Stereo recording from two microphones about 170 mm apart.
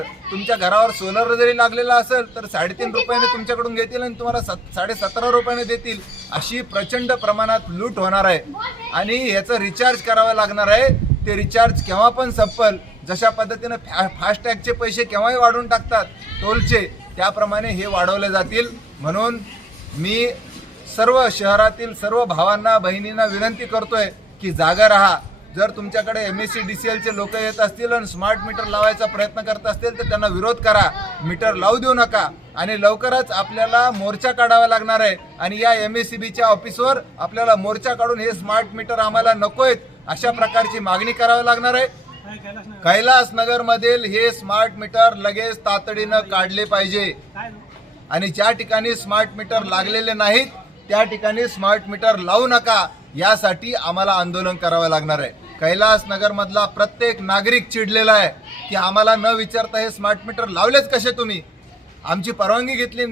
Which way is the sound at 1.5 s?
30° right (ahead or behind).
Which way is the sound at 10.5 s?
10° right (ahead or behind).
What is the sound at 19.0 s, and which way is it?
A man's voice, 10° right (ahead or behind).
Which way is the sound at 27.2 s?
10° right (ahead or behind).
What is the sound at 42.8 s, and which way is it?
A man's voice, 10° right (ahead or behind).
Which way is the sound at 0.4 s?
10° right (ahead or behind).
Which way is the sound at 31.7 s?
10° right (ahead or behind).